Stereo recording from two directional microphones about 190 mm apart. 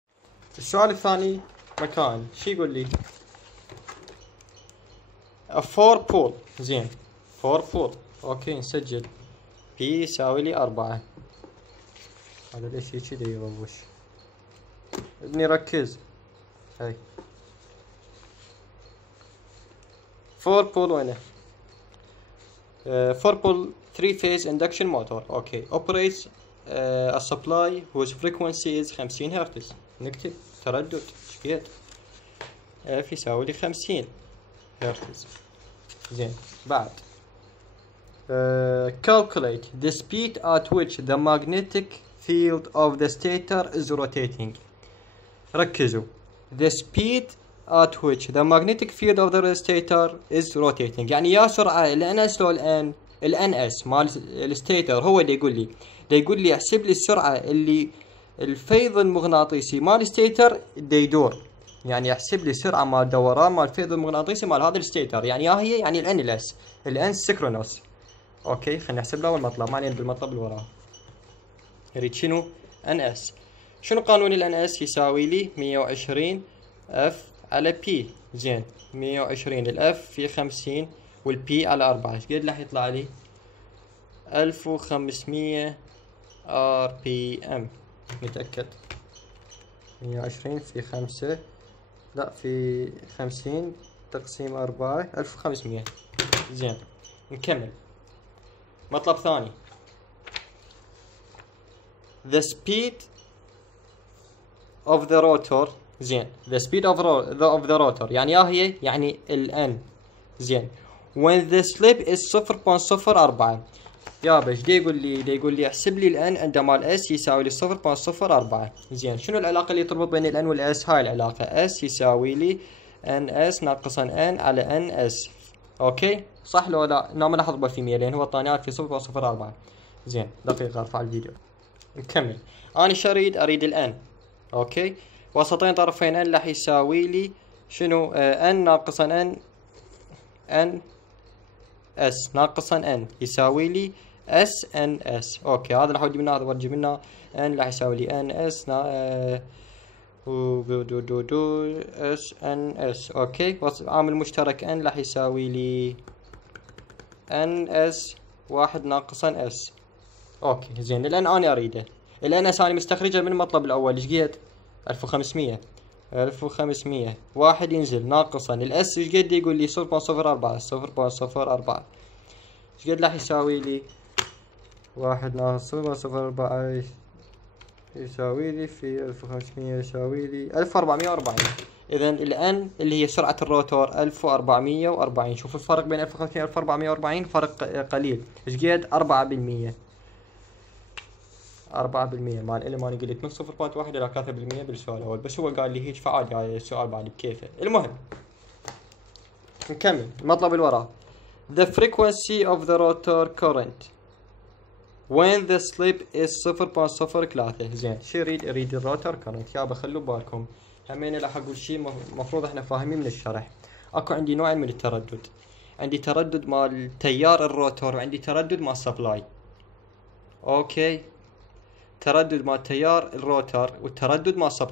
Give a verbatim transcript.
السؤال الثاني مكان، شي يقول لي a four pool. زين four pool اوكي نسجل P يساوي لي أربعة. هذا ليش هيك دا يضوش ابني ركز. هاي four pool وينه uh, four pool three phase induction motor اوكي operates uh, a supply whose frequency is خمسين هرتز. نكتب تردد شقد F يساوي لي خمسين هرتز. زين بعد uh, calculate the speed at which the magnetic field of the stator is rotating. ركزوا the speed at which the magnetic field of the stator is rotating يعني يا سرعة ال ns لو ال n ال ns مال الستيتر هو اللي يقول لي اللي يقول لي احسب لي السرعة اللي الفيض المغناطيسي مال الستيتر دا يدور. يعني احسب لي سرعة مال دوران مال الفيض المغناطيسي مال هذا الستيتر. يعني يا هي يعني ال n ls ال n سكرونوس. اوكي خلينا نحسب له اول مطلب ما علينا بالمطلب اللي وراه. يريد شنو ns. شنو قانون ال ns يساوي لي مية وعشرين f على p. زين مية وعشرين الاف في خمسين والبي على أربعة ايش قد راح يطلع لي؟ ألف وخمسمية ار بي ام. نتأكد مية وعشرين في خمسة لا في خمسين تقسيم أربعة ألف وخمسمية. زين نكمل مطلب ثاني the speed of the rotor. زين the speed of the of the rotor يعني يا هي يعني ال n. زين when the slip is صفر فاصلة صفر أربعة. يابا ايش دا يقول لي؟ دا يقول لي احسب لي ال n عندما ال s يساوي لي صفر فاصلة صفر أربعة. زين شنو العلاقة اللي تربط بين ال n وال s؟ هاي العلاقة s يساوي لي ns ناقصا n على ns. اوكي صح لو لا؟ نعم راح اضربه في مية لان هو الطانيات في صفر فاصلة صفر أربعة. زين دقيقة ارفع الفيديو نكمل. انا شو اريد؟ اريد ال n. اوكي وسطين طرفين n راح يساوي لي شنو؟ آه n ناقصا n n s ناقصا n يساوي لي s n s. اوكي هذا راح اجيب لنا هذا واجيب لنا n راح يساوي لي n s نا آه دو دو دو دو s n s. اوكي عامل مشترك n راح يساوي لي n s واحد ناقصا s. اوكي زين ال n انا اريده. ال n s انا مستخرجه من المطلب الاول ايش قد؟ ألف وخمسمية ألف وخمسمية واحد ينزل ناقصا الاس ايش قد يقول لي؟ صفر فاصلة صفر أربعة صفر فاصلة صفر أربعة ايش قد راح يساوي لي؟ واحد ناقص صفر فاصلة صفر أربعة يساوي لي في ألف وخمسمية يساوي لي ألف وأربعمية وأربعين. اذا ال n اللي هي سرعة الروتور ألف وأربعمية وأربعين. شوف الفرق بين ألف وخمسمية وألف وأربعمية وأربعين فرق قليل. ايش قد؟ أربعة بالمية أربعة بالمية مال إلي ماني قلت من صفر فاصلة واحد إلى ثلاثة بالمية بالسؤال الأول بس هو قال لي هيك فعادي هاي السؤال بعد بكيفه. المهم نكمل المطلب اللي وراه the frequency of the rotor current when the slip is صفر فاصلة صفر ثلاثة. زين شو يريد؟ يريد الروتور كرنت. يابا خلوا بالكم همين راح اقول شيء مفروض احنا فاهمين من الشرح. اكو عندي نوعين من التردد. عندي تردد مال تيار الروتور وعندي تردد مال سبلاي. اوكي تردد مال تيار الروتر والتردد مال سبلاي.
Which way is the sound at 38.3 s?
25° left (ahead or behind).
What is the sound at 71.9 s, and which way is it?
Speech, 45° left (ahead or behind).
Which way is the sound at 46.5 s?
30° left (ahead or behind).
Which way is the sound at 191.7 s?
10° left (ahead or behind).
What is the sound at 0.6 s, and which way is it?
Speech, 15° left (ahead or behind).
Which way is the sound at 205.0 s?
35° left (ahead or behind).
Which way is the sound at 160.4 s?
25° left (ahead or behind).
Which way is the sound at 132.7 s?
40° left (ahead or behind).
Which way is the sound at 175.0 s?
15° left (ahead or behind).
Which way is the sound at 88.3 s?
25° left (ahead or behind).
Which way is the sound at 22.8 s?
30° left (ahead or behind).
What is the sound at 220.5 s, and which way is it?
Speech, 45° left (ahead or behind).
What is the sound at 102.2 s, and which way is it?
A man's voice, 35° left (ahead or behind).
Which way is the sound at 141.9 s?
45° left (ahead or behind).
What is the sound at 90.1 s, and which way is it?
A man's voice, 20° left (ahead or behind).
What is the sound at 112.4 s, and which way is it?
A man's voice, 40° left (ahead or behind).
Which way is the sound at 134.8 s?
40° left (ahead or behind).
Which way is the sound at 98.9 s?
35° left (ahead or behind).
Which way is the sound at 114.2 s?
25° left (ahead or behind).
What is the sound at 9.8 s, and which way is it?
Speech, 40° left (ahead or behind).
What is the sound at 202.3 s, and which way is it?
A man's voice, 30° left (ahead or behind).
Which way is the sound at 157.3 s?
40° left (ahead or behind).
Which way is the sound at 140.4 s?
40° left (ahead or behind).